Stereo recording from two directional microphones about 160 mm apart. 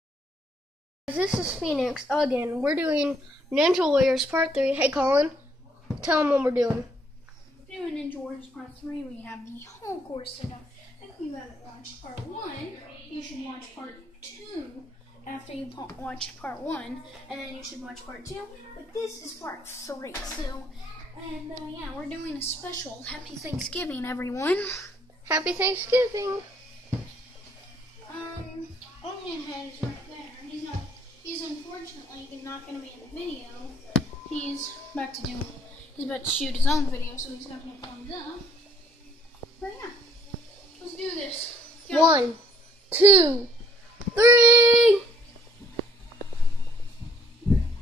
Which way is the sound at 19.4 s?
15° left (ahead or behind).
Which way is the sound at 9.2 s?
15° left (ahead or behind).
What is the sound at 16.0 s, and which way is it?
A woman's voice, 5° left (ahead or behind).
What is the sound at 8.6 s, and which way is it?
Speech, 5° left (ahead or behind).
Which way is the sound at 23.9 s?
15° left (ahead or behind).